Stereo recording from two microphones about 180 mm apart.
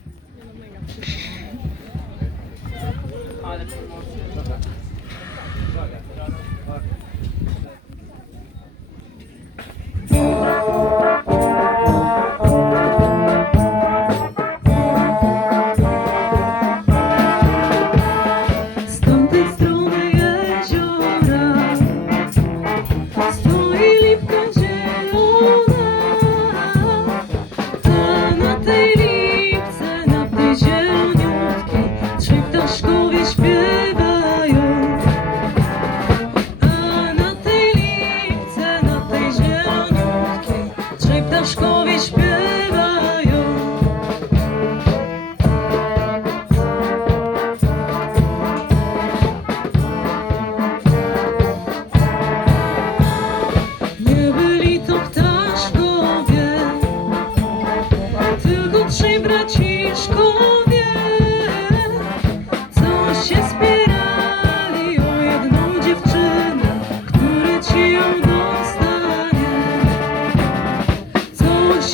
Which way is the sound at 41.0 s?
60° left (ahead or behind).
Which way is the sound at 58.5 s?
65° left (ahead or behind).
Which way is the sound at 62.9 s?
65° left (ahead or behind).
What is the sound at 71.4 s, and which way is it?
Music, 65° left (ahead or behind).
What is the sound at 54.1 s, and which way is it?
Music, 60° left (ahead or behind).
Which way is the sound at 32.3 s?
65° left (ahead or behind).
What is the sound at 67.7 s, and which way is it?
Music, 70° left (ahead or behind).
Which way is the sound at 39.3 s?
60° left (ahead or behind).